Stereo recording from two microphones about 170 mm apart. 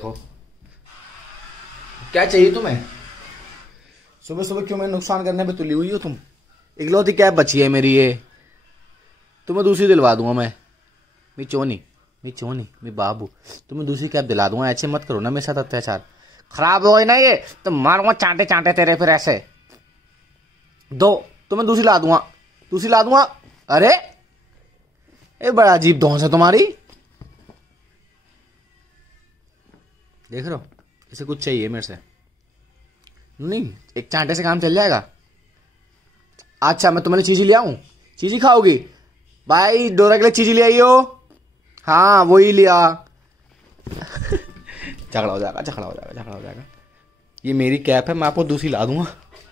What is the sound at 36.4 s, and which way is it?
Speech, 20° right (ahead or behind).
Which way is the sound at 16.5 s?
20° right (ahead or behind).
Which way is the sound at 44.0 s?
20° right (ahead or behind).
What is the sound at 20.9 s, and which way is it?
Speech, 20° right (ahead or behind).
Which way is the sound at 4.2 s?
20° right (ahead or behind).